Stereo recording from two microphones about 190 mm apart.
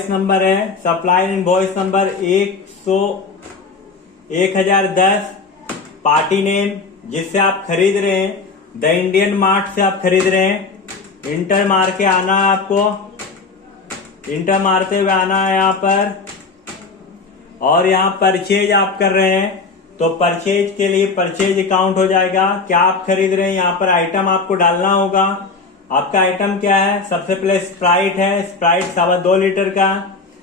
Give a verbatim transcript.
Number है supplier invoice number एक सौ एक हजार दस, पार्टी नेम जिससे आप खरीद रहे हैं द इंडियन मार्ट से आप खरीद रहे हैं। इंटर मार के आना है आपको, इंटर मारते हुए आना है यहाँ पर, और यहाँ परचेज आप कर रहे हैं तो परचेज के लिए परचेज अकाउंट हो जाएगा। क्या आप खरीद रहे हैं यहाँ पर आइटम आपको डालना होगा। आपका आइटम क्या है, सबसे पहले स्प्राइट है, स्प्राइट सवा दो लीटर का।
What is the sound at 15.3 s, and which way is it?
Speech, 40° left (ahead or behind).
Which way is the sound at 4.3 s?
40° left (ahead or behind).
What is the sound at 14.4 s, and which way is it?
Speech, 45° left (ahead or behind).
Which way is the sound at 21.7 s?
40° left (ahead or behind).